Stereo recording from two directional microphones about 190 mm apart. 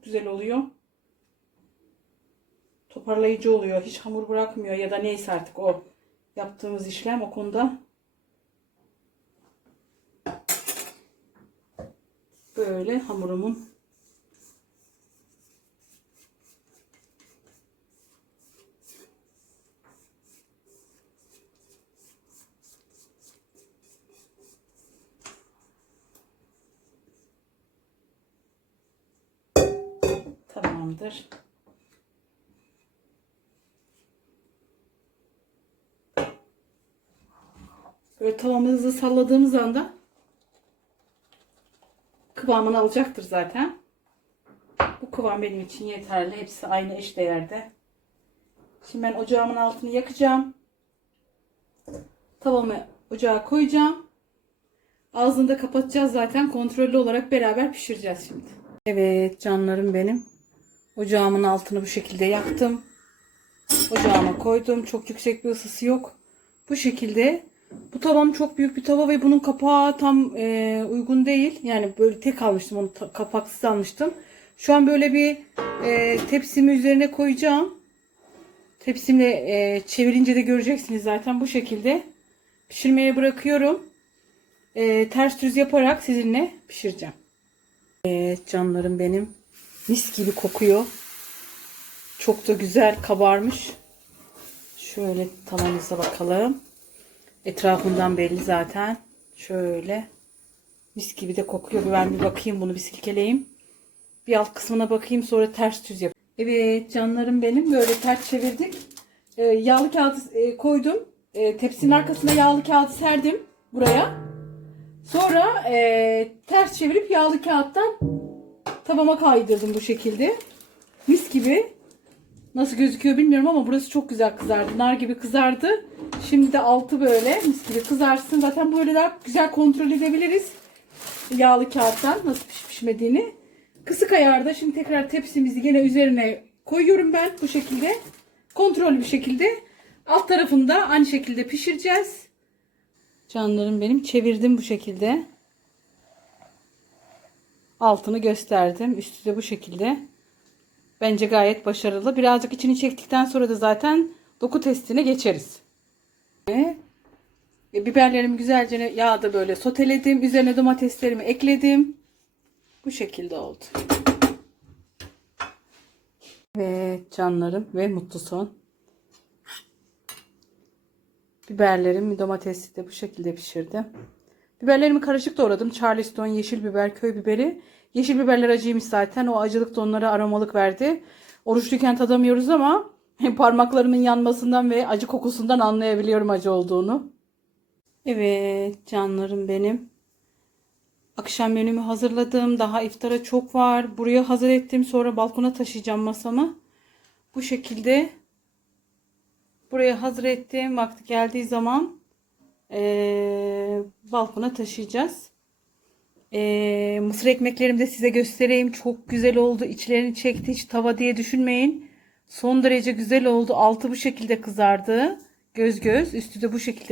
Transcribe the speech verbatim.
güzel oluyor. Toparlayıcı oluyor. Hiç hamur bırakmıyor ya da neyse artık o yaptığımız işlem o konuda. Böyle hamurumun tamamdır. Böyle tavamızı salladığımız anda kıvamını alacaktır zaten. Bu kıvam benim için yeterli. Hepsi aynı eşdeğerde. Şimdi ben ocağımın altını yakacağım. Tavamı ocağa koyacağım. Ağzını da kapatacağız zaten. Kontrollü olarak beraber pişireceğiz şimdi. Evet canlarım benim. Ocağımın altını bu şekilde yaktım. Ocağıma koydum. Çok yüksek bir ısısı yok. Bu şekilde. Bu tavam çok büyük bir tava ve bunun kapağı tam e, uygun değil. Yani böyle tek almıştım. Onu kapaksız almıştım. Şu an böyle bir e, tepsimi üzerine koyacağım. Tepsimle e, çevirince de göreceksiniz zaten bu şekilde. Pişirmeye bırakıyorum. E, ters düz yaparak sizinle pişireceğim. Evet canlarım benim. Mis gibi kokuyor. Çok da güzel kabarmış. Şöyle tavamıza bakalım. Etrafından belli zaten. Şöyle. Mis gibi de kokuyor. Ben bir bakayım bunu bir silkeleyeyim. Bir alt kısmına bakayım sonra ters düz yapayım. Evet canlarım benim. Böyle ters çevirdik. Ee, yağlı kağıt e, koydum. E, tepsinin arkasına yağlı kağıt serdim. Buraya. Sonra e, ters çevirip yağlı kağıttan tavama kaydırdım bu şekilde. Mis gibi. Nasıl gözüküyor bilmiyorum ama burası çok güzel kızardı. Nar gibi kızardı. Şimdi de altı böyle mis gibi kızarsın. Zaten böyle daha güzel kontrol edebiliriz. Yağlı kağıttan nasıl pişip pişmediğini. Kısık ayarda şimdi tekrar tepsimizi yine üzerine koyuyorum ben bu şekilde. Kontrollü bir şekilde. Alt tarafını da aynı şekilde pişireceğiz. Canlarım benim çevirdim bu şekilde. Altını gösterdim. Üstü de bu şekilde. Bence gayet başarılı. Birazcık içini çektikten sonra da zaten doku testine geçeriz. E, biberlerimi güzelce yağda böyle soteledim. Üzerine domateslerimi ekledim. Bu şekilde oldu. Evet canlarım ve mutlu son. Biberlerim, domatesi de bu şekilde pişirdim. Biberlerimi karışık doğradım. Charleston, yeşil biber, köy biberi. Yeşil biberler acıymış zaten. O acılık da onlara aromalık verdi. Oruçluyken tadamıyoruz ama parmaklarımın yanmasından ve acı kokusundan anlayabiliyorum acı olduğunu. Evet canlarım benim. Akşam menümü hazırladım. Daha iftara çok var. Buraya hazır ettim. Sonra balkona taşıyacağım masamı. Bu şekilde buraya hazır ettim. Vakti geldiği zaman ee, balkona taşıyacağız. Ee, mısır ekmeklerimi de size göstereyim. Çok güzel oldu. İçlerini çekti. Hiç tava diye düşünmeyin. Son derece güzel oldu. Altı bu şekilde kızardı. Göz göz. Üstü de bu şekilde.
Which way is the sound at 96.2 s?
10° right (ahead or behind).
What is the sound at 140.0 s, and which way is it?
A woman's voice, 60° left (ahead or behind).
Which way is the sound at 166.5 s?
Centre (ahead or behind).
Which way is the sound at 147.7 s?
5° right (ahead or behind).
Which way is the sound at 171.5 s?
5° right (ahead or behind).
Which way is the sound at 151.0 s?
5° right (ahead or behind).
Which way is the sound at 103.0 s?
5° right (ahead or behind).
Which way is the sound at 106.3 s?
50° left (ahead or behind).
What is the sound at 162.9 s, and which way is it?
Speech, centre (ahead or behind).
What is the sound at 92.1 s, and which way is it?
A woman's voice, 10° right (ahead or behind).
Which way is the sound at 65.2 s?
10° right (ahead or behind).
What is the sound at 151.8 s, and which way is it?
Speech, 5° right (ahead or behind).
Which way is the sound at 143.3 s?
Centre (ahead or behind).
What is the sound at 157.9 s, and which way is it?
Speech, 5° right (ahead or behind).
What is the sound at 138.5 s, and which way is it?
Speech, 35° left (ahead or behind).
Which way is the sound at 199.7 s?
5° left (ahead or behind).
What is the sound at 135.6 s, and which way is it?
A woman's voice, 55° left (ahead or behind).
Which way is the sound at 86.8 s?
10° right (ahead or behind).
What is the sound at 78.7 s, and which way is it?
Speech, 5° right (ahead or behind).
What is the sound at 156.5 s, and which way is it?
Speech, centre (ahead or behind).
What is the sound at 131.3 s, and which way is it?
Speech, 40° left (ahead or behind).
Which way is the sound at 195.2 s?
Centre (ahead or behind).